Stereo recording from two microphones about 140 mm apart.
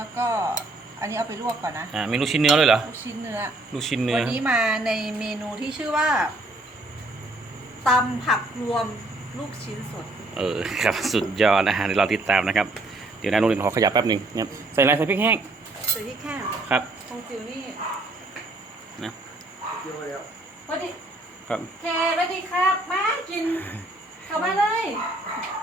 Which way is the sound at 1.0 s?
20° right (ahead or behind).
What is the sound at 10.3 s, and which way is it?
Speech, 5° right (ahead or behind).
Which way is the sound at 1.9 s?
Centre (ahead or behind).